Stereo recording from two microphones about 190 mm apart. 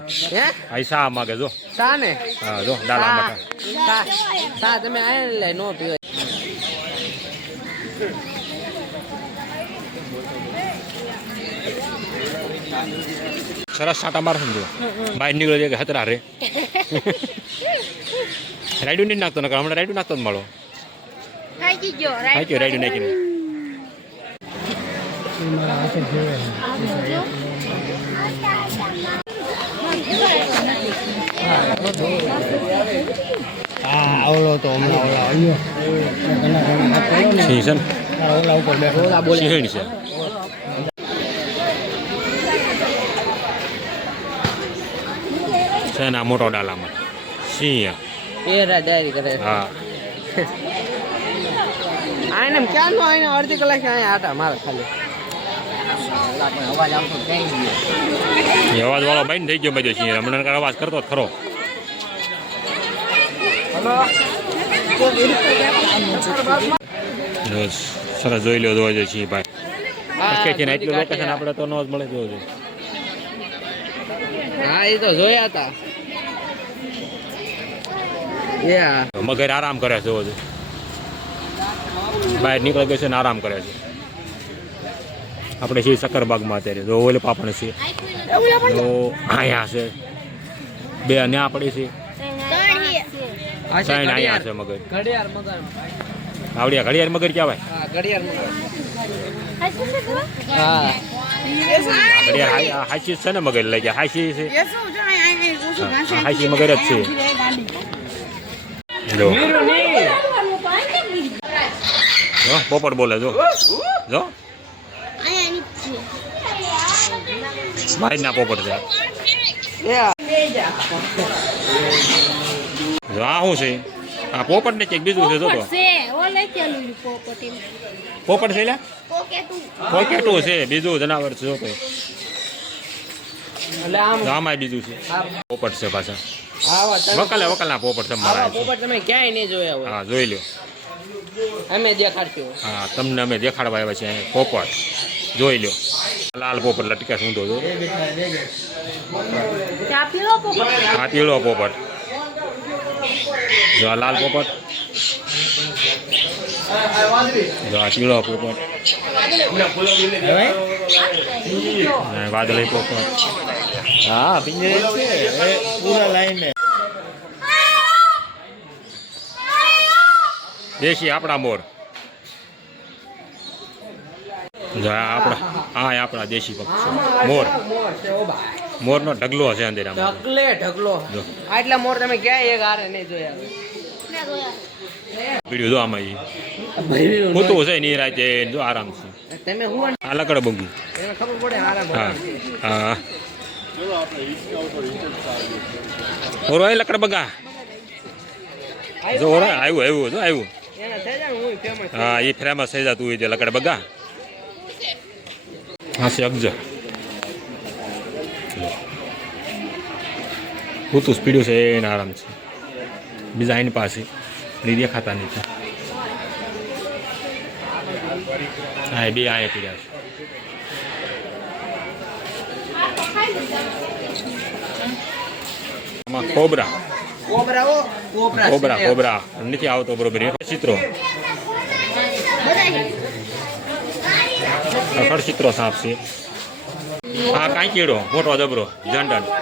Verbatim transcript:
હે આઈ સા માગે જો સા ને હા જો ડાલા મકા સા સા તમે આય લે નો પીઓ સરસ સાટા માર સમજો બહાર નીકળે છે કે હતરા રે રાઈડું નહીં નાખતો નકર હમણાં રાઈડું નાખતો જ મળો ખાઈ ગયો રાઈડું રાઈડું નાખીને હા ઓલો તો હમણાં ઓલા આવ્યો સિંહ છે ને ઓલા ઉપર બેઠો ઓલા બોલે સિંહ છે છે ને મોટો ડાલામાં સિંહ પેરા ડાયરી કરે હા આને ક્યાં નો આને અડધી કલાક અહીંયા આટા મારે ખાલી અવાજ આવતો કઈ ગયો અવાજ વાળો બંધ થઈ ગયો બધો સિંહ હમણાં અવાજ કરતો જ ખરો સરસ જોઈ લો જોવા જોઈએ છીએ ભાઈ એટલું લોકેશન આપણે તો ન જ મળે જોવા જોઈએ હા એ તો જોયા હતા મગર આરામ કરે છે જોવા જોઈએ બહાર નીકળી ગયો છે ને આરામ કરે છે આપણે છીએ સક્કરબાગમાં અત્યારે જો ઓલે પાપણ છે તો અહીંયા છે બે ન્યા પડી છે અહીંયા છે મગર આવડિયા ઘડિયાળ મગર કહેવાય ઘડિયાળ હાસી છે ને મગર લઈ ગયા હાસી છે હાસી મગર જ છે જો પોપટ બોલે જો જો ભાઈ ના પોપટ છે જો આ શું છે આ પોપટ ને ચેક બીજું છે જો તો પોપટ છે પોકેટું છે બીજું જનાવર છે જો કોઈ આમાં બીજું છે પોપટ છે પાછા વકલે વકલ ના પોપટ તમારા પોપટ તમે ક્યાંય નહીં જોયા હોય હા જોઈ લો અમે દેખાડશું હા તમને અમે દેખાડવા આવ્યા છે પોપટ જોઈ લો લાલ પોપટ લટકે ઊંધો જો આ પીળો પોપટ જો આ લાલ પોપટ જો આ પીળો પોપટ વાદળી પોપટ હા પિંજરે છે પૂરા લાઈન દેશી આપણા મોર આપણા હા આપણા દેશી પક્ષી મોર મોર નો ઢગલો છે અંદર ઢગલે ઢગલો આટલા મોર તમે ક્યાંય એક હારે નહીં જોયા પીડ્યું જો આમાં હોતું છે ની રાતે જો આરામ છે તમે હું આ લકડ બગું ખબર પડે હા હા ઓરો એ લકડ બગા જો ઓરો આવ્યું આવ્યું જો આવ્યું હા એ ફેમસ થઈ જતું હોય છે લકડ બગા હા છે અગજર હોતું સ્પીડ્યું છે એને આરામ છે બીજા એની પાસે નહીં દેખાતા નથી હા બે અહીંયા પીડ્યા છે કોબરા કોબરા કોબરા નથી આવતો બરોબર ચિત્રો ખડચિત્રો સાપ છે હા કાંઈ કીડો મોટો જબરો જંડન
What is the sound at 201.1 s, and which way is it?
Speech, 50° left (ahead or behind).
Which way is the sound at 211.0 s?
Centre (ahead or behind).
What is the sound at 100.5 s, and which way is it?
Speech, 30° left (ahead or behind).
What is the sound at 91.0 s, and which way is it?
Speech, 5° left (ahead or behind).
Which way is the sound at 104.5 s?
70° left (ahead or behind).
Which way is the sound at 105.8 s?
70° left (ahead or behind).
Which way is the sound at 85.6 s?
10° left (ahead or behind).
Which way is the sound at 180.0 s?
30° right (ahead or behind).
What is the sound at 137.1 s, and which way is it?
A man's voice, centre (ahead or behind).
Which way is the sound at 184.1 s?
20° left (ahead or behind).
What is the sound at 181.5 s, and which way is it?
A man's voice, 10° right (ahead or behind).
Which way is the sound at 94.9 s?
70° left (ahead or behind).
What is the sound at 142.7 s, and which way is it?
A man's voice, centre (ahead or behind).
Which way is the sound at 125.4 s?
55° left (ahead or behind).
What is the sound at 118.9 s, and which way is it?
Music, 25° left (ahead or behind).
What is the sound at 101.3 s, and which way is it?
Speech, 50° left (ahead or behind).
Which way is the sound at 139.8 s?
Centre (ahead or behind).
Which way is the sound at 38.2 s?
60° left (ahead or behind).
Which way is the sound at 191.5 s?
60° left (ahead or behind).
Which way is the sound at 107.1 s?
75° left (ahead or behind).